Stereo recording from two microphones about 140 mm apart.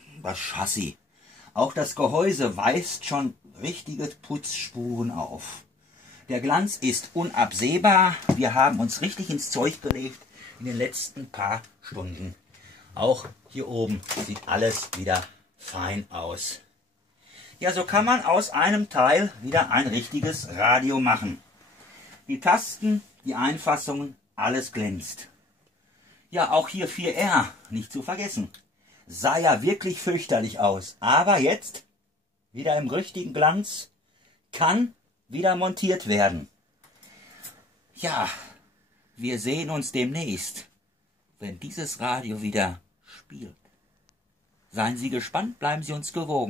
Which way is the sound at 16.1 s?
45° right (ahead or behind).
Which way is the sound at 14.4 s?
55° right (ahead or behind).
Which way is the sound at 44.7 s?
10° right (ahead or behind).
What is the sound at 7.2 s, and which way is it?
Speech, 35° right (ahead or behind).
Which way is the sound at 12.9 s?
35° right (ahead or behind).